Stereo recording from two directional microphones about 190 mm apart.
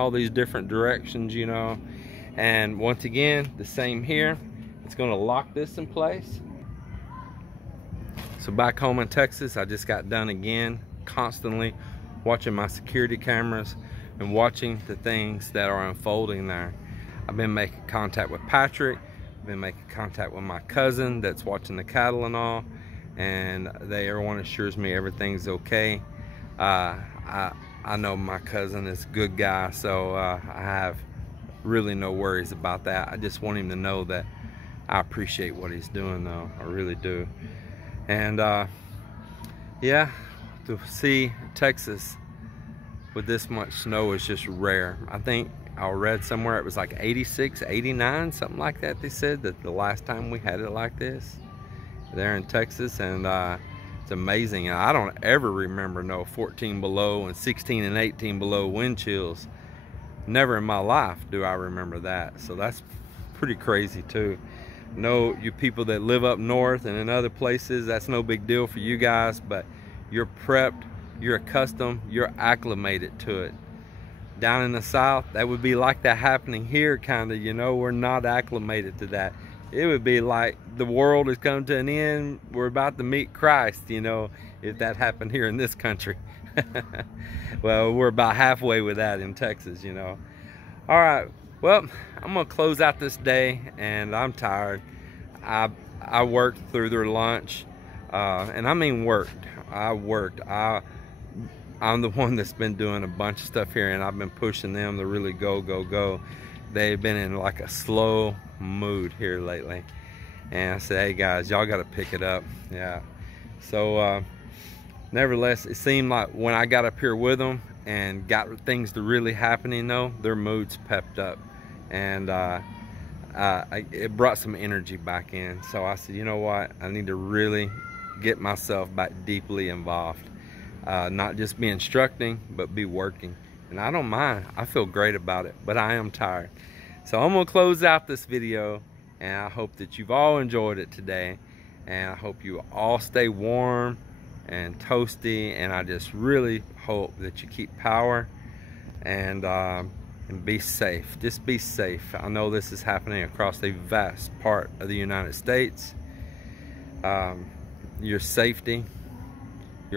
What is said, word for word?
all these different directions, you know. And once again, the same here. It's going to lock this in place. So back home in Texas, I just got done again constantly watching my security cameras and watching the things that are unfolding there. I've been making contact with Patrick, I've been making contact with my cousin that's watching the cattle and all, and they everyone assures me everything's okay. Uh, I, I know my cousin is a good guy, so uh, I have really no worries about that. I just want him to know that I appreciate what he's doing, though. I really do. And uh, yeah, to see Texas with this much snow is just rare. I think I read somewhere it was like eighty-six, eighty-nine, something like that. They said that the last time we had it like this there in Texas, and uh, it's amazing. I don't ever remember no fourteen below and sixteen and eighteen below wind chills. Never in my life do I remember that. So that's pretty crazy too. No, you people that live up north and in other places, that's no big deal for you guys, but you're prepped, you're accustomed, you're acclimated to it. Down in the south, that would be like that happening here, kind of, you know. We're not acclimated to that. It would be like the world has come to an end, we're about to meet Christ, you know, if that happened here in this country. Well, we're about halfway with that in Texas, you know. All right, well, I'm gonna close out this day, and I'm tired. I I worked through their lunch, uh, and I mean worked. I worked. I I'm the one that's been doing a bunch of stuff here, and I've been pushing them to really go, go, go. They've been in like a slow mood here lately, and I said, hey guys, y'all got to pick it up. Yeah. So uh, nevertheless, it seemed like when I got up here with them and got things to really happening, though, their moods pepped up, and uh, uh, I, it brought some energy back in. So I said, you know what, I need to really get myself back deeply involved, uh, not just be instructing, but be working. And I don't mind, I feel great about it, but I am tired. So I'm gonna close out this video, and I hope that you've all enjoyed it today, and I hope you all stay warm and toasty, and I just really hope that you keep power and um, and be safe. Just be safe. I know this is happening across a vast part of the United States. Um, your safety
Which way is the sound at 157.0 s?
15° right (ahead or behind).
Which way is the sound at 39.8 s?
15° right (ahead or behind).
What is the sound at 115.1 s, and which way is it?
Speech, 15° right (ahead or behind).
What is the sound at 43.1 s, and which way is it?
Speech, 15° right (ahead or behind).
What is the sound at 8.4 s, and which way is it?
Speech, 5° right (ahead or behind).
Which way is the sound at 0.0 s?
Centre (ahead or behind).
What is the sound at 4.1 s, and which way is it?
Speech, 5° left (ahead or behind).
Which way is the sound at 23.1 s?
15° right (ahead or behind).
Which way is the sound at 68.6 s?
10° right (ahead or behind).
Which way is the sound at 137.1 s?
10° right (ahead or behind).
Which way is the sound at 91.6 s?
15° right (ahead or behind).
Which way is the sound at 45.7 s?
10° right (ahead or behind).